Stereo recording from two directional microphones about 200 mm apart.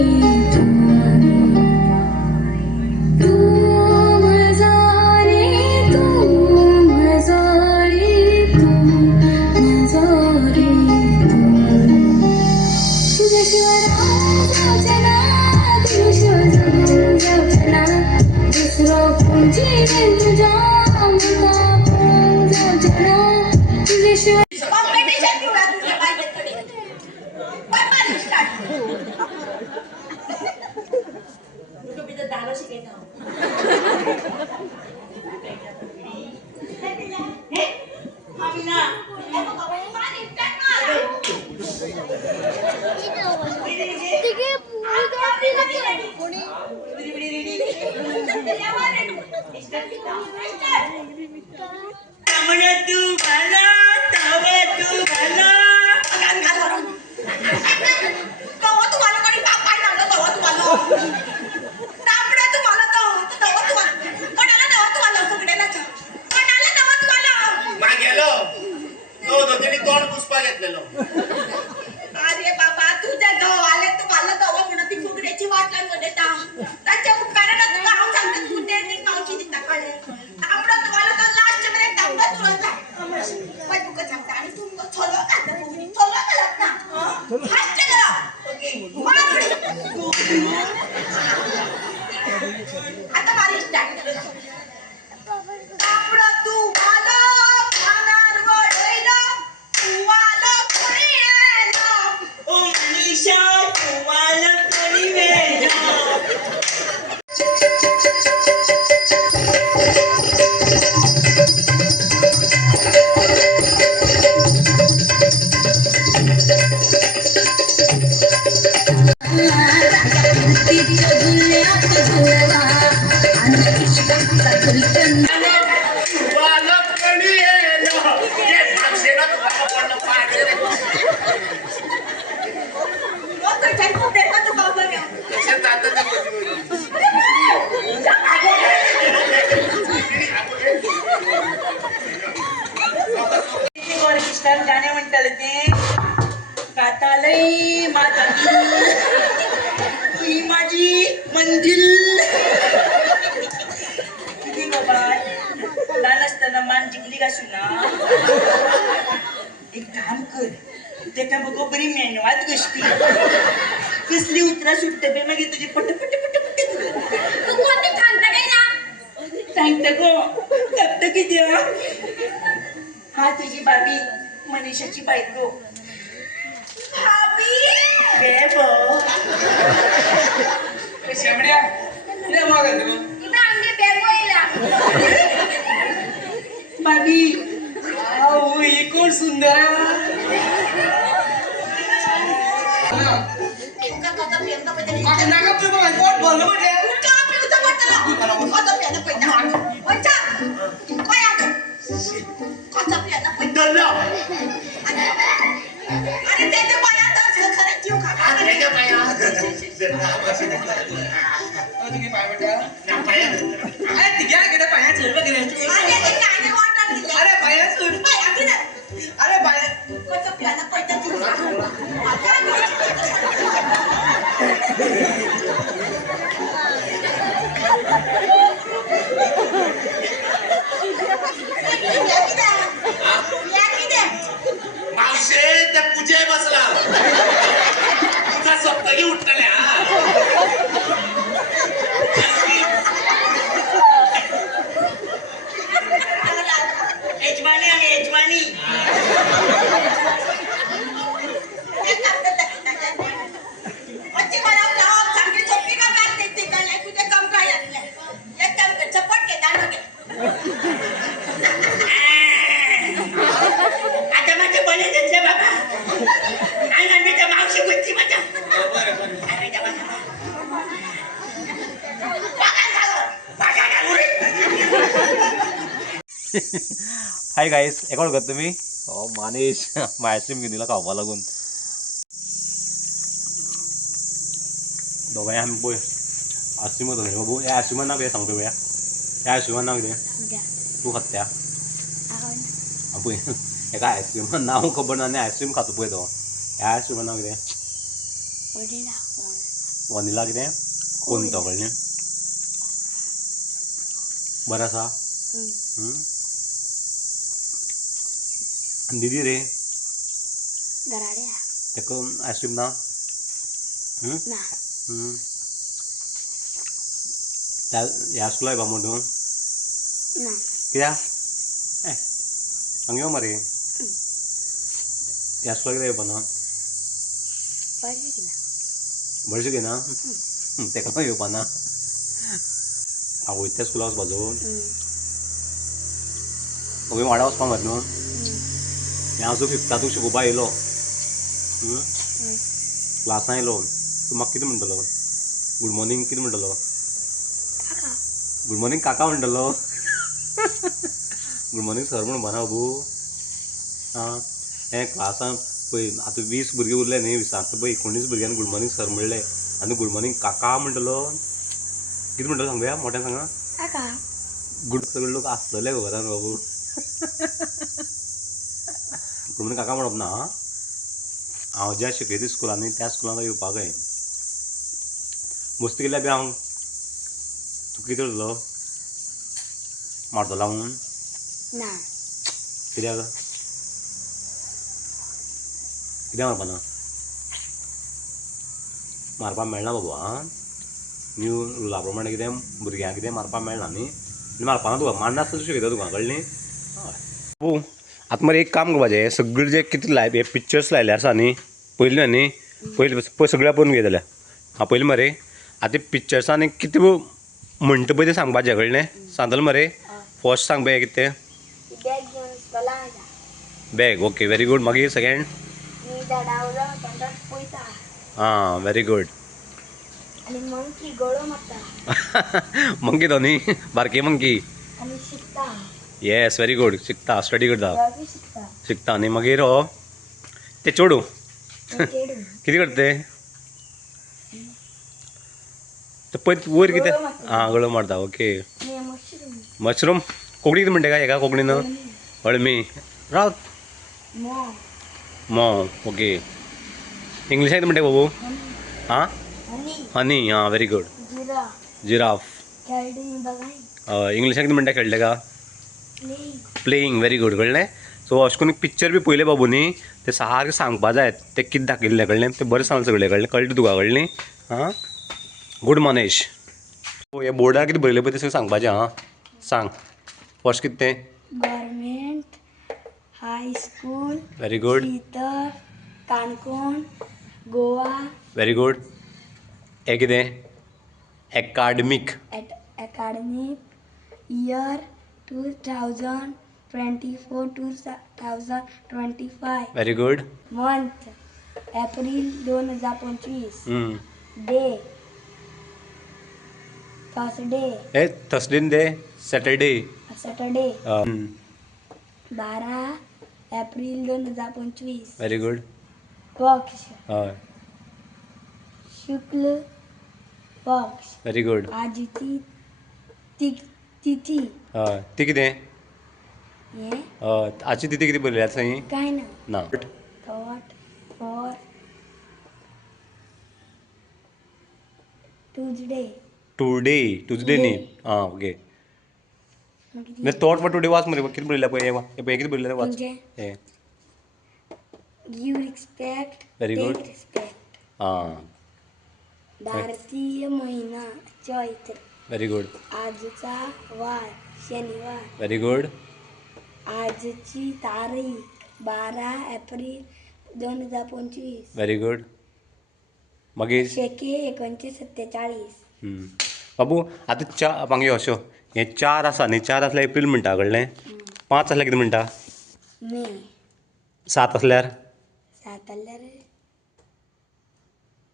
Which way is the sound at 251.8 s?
35° left (ahead or behind).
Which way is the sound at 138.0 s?
40° left (ahead or behind).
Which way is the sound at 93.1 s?
40° left (ahead or behind).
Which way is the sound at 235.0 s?
35° left (ahead or behind).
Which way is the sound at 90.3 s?
50° right (ahead or behind).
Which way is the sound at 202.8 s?
40° left (ahead or behind).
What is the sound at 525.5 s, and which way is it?
Speech, 30° right (ahead or behind).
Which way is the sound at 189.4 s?
40° left (ahead or behind).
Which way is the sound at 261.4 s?
40° left (ahead or behind).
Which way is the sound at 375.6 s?
5° left (ahead or behind).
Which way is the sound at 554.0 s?
40° right (ahead or behind).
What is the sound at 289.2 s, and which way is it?
Speech, 5° left (ahead or behind).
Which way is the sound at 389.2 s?
5° left (ahead or behind).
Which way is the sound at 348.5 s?
10° left (ahead or behind).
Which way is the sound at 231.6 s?
35° left (ahead or behind).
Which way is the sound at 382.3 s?
15° right (ahead or behind).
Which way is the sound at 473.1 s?
35° right (ahead or behind).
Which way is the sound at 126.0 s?
45° left (ahead or behind).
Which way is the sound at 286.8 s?
10° left (ahead or behind).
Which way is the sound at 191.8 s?
35° left (ahead or behind).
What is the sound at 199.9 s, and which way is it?
Children playing, 40° left (ahead or behind).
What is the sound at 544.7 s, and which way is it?
Speech, 35° right (ahead or behind).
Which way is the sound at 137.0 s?
45° left (ahead or behind).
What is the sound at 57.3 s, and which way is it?
Chuckle, 40° left (ahead or behind).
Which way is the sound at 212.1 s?
35° left (ahead or behind).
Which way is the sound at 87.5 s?
40° left (ahead or behind).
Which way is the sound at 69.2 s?
40° left (ahead or behind).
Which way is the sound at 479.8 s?
5° left (ahead or behind).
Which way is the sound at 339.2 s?
5° left (ahead or behind).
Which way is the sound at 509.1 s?
25° right (ahead or behind).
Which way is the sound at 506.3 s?
25° right (ahead or behind).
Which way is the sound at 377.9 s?
5° left (ahead or behind).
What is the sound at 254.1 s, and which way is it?
Music, 35° left (ahead or behind).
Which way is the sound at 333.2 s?
10° left (ahead or behind).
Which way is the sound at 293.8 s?
5° left (ahead or behind).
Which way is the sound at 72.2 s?
40° left (ahead or behind).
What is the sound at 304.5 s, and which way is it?
Cricket, 5° left (ahead or behind).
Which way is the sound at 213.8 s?
35° left (ahead or behind).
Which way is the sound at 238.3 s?
35° left (ahead or behind).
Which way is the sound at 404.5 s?
Centre (ahead or behind).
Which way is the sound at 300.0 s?
10° left (ahead or behind).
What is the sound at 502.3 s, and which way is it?
Speech, 25° right (ahead or behind).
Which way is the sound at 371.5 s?
5° left (ahead or behind).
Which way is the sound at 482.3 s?
15° right (ahead or behind).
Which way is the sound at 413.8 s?
5° right (ahead or behind).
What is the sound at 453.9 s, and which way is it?
A child's voice, 5° right (ahead or behind).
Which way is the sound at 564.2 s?
Centre (ahead or behind).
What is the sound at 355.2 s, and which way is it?
Cricket, 5° left (ahead or behind).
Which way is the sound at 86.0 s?
40° left (ahead or behind).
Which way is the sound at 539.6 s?
35° right (ahead or behind).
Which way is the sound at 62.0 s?
40° left (ahead or behind).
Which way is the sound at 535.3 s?
45° right (ahead or behind).